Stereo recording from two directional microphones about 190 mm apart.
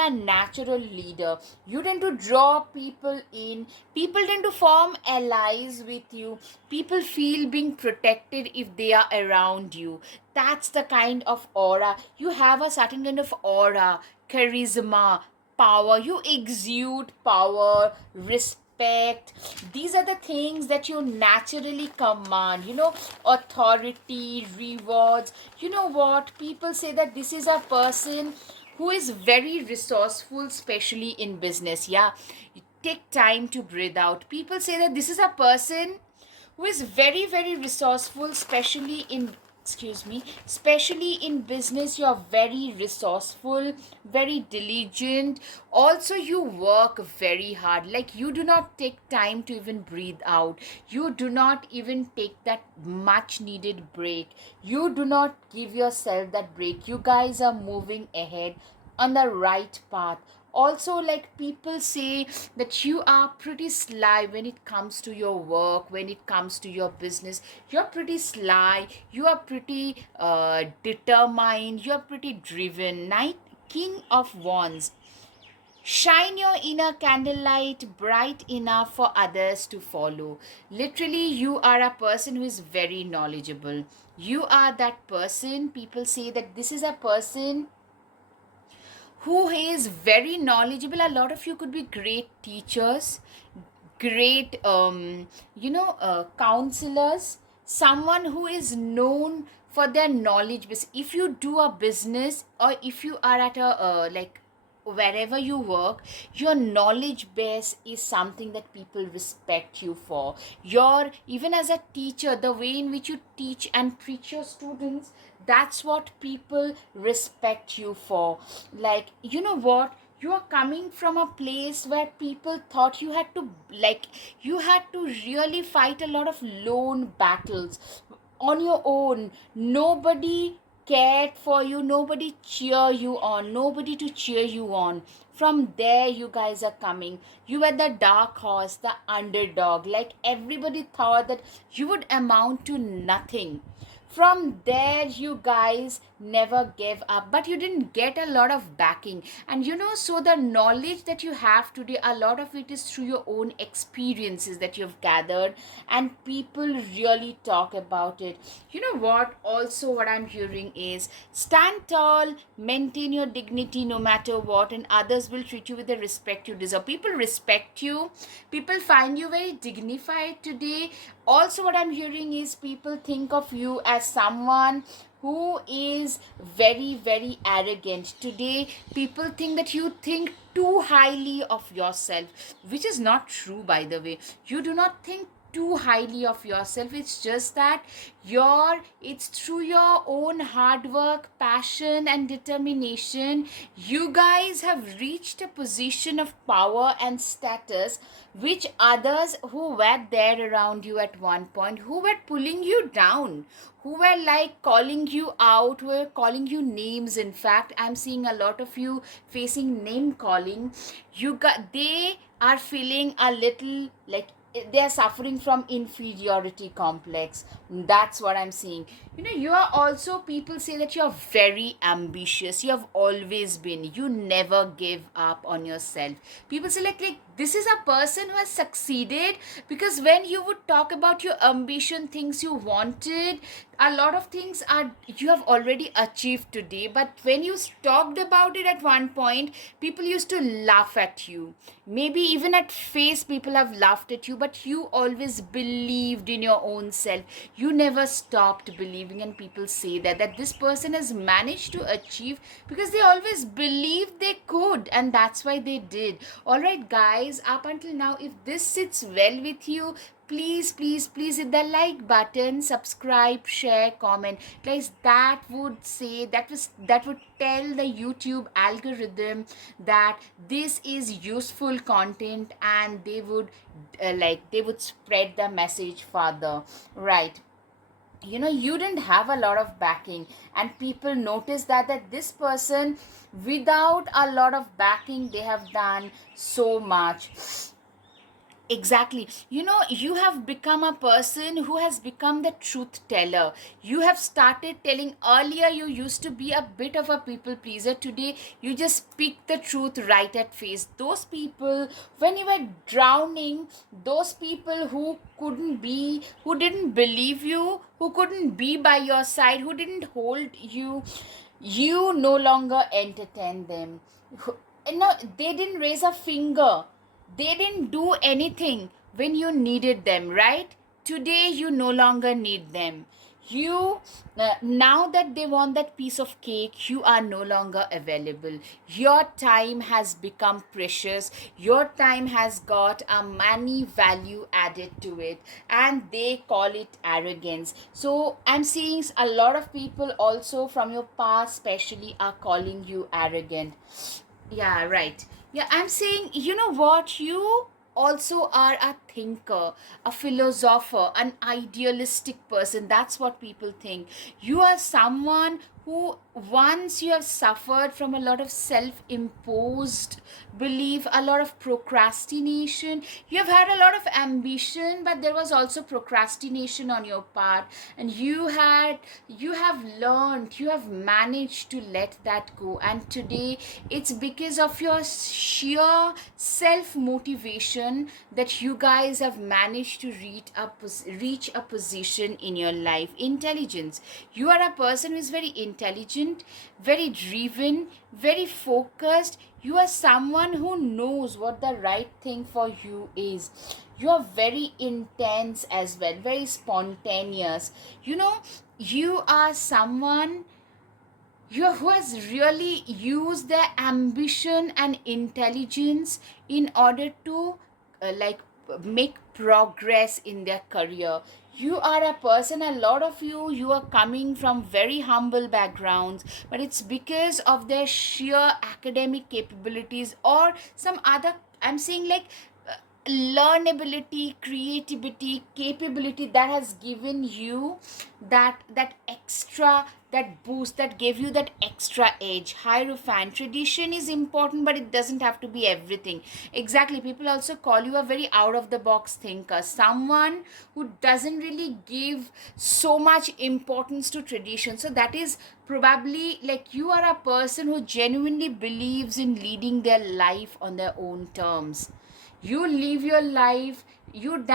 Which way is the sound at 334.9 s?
45° right (ahead or behind).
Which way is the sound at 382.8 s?
40° right (ahead or behind).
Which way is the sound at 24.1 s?
30° right (ahead or behind).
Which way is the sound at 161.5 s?
35° right (ahead or behind).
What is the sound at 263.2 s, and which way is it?
A woman's voice, 50° right (ahead or behind).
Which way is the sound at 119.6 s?
45° right (ahead or behind).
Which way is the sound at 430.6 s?
40° right (ahead or behind).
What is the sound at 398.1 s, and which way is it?
A woman's voice, 40° right (ahead or behind).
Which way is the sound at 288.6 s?
40° right (ahead or behind).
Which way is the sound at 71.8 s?
40° right (ahead or behind).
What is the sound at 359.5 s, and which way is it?
A woman's voice, 55° right (ahead or behind).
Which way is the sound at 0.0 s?
35° right (ahead or behind).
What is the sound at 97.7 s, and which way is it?
A woman's voice, 35° right (ahead or behind).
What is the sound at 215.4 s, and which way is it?
A woman's voice, 25° right (ahead or behind).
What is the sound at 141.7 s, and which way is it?
Speech, 45° right (ahead or behind).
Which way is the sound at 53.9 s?
30° right (ahead or behind).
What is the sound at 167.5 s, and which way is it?
A woman's voice, 45° right (ahead or behind).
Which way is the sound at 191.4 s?
45° right (ahead or behind).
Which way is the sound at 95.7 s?
45° right (ahead or behind).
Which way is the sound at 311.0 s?
25° right (ahead or behind).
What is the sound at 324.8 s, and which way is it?
A woman's voice, 40° right (ahead or behind).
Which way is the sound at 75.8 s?
35° right (ahead or behind).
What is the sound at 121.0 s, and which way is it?
Speech, 45° right (ahead or behind).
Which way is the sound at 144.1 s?
25° right (ahead or behind).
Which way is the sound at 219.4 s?
55° right (ahead or behind).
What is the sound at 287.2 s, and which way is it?
Speech, 15° right (ahead or behind).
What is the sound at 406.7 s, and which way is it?
Speech, 45° right (ahead or behind).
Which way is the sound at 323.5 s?
25° right (ahead or behind).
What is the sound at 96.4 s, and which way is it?
A woman's voice, 25° right (ahead or behind).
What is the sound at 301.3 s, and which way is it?
A woman's voice, 30° right (ahead or behind).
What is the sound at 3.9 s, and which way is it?
A woman's voice, 35° right (ahead or behind).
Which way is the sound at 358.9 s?
50° right (ahead or behind).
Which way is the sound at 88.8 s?
45° right (ahead or behind).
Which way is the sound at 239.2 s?
40° right (ahead or behind).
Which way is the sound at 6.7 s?
40° right (ahead or behind).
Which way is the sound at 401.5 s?
50° right (ahead or behind).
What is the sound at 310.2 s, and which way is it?
Speech, 30° right (ahead or behind).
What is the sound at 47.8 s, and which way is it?
A woman's voice, 50° right (ahead or behind).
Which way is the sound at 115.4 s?
45° right (ahead or behind).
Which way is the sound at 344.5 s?
45° right (ahead or behind).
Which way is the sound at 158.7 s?
55° right (ahead or behind).